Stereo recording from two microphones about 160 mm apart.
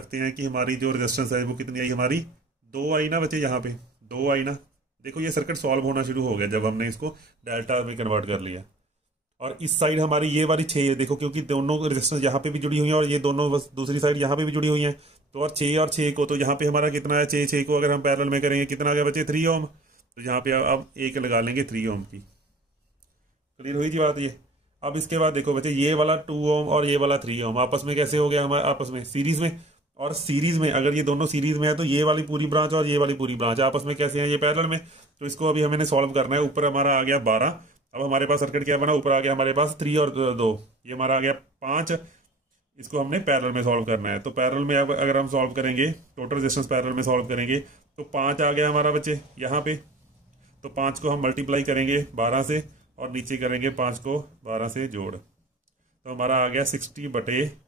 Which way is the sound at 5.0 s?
90° right.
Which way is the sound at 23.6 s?
45° right (ahead or behind).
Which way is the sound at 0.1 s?
85° right.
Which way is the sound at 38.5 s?
55° right (ahead or behind).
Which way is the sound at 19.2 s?
65° right (ahead or behind).